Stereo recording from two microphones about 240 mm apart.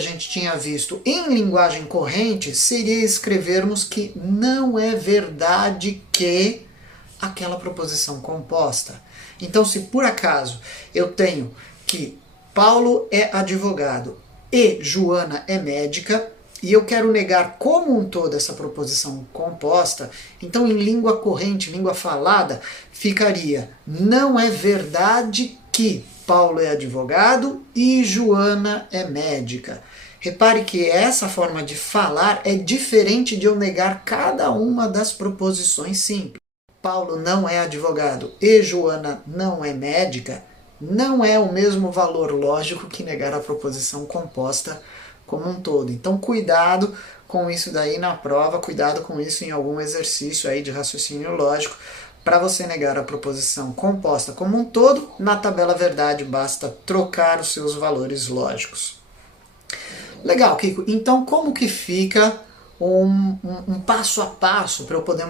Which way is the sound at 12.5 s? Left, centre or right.
Centre.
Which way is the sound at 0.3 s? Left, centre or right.
Centre.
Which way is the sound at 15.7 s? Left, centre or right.
Centre.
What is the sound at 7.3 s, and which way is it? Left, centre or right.
Speech, centre.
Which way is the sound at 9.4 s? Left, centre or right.
Centre.